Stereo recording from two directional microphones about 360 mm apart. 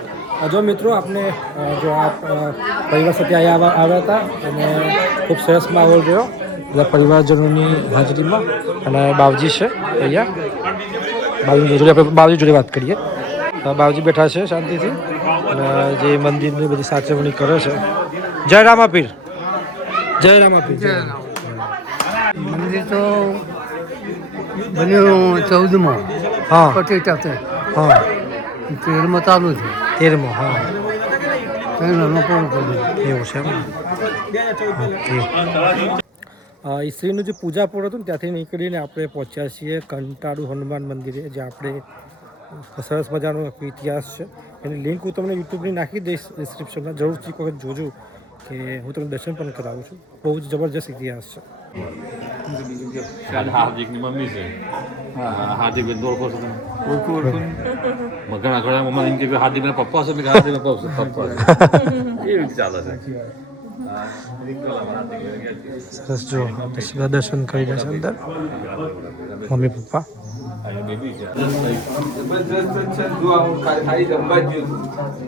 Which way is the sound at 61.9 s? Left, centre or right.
Right.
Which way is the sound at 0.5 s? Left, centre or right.
Centre.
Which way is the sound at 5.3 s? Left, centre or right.
Centre.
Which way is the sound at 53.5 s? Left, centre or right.
Centre.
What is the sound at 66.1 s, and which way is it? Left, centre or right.
Speech, centre.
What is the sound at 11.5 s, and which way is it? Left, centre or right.
A man's voice, centre.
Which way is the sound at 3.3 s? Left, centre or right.
Centre.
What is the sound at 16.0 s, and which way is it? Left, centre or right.
A man's voice, centre.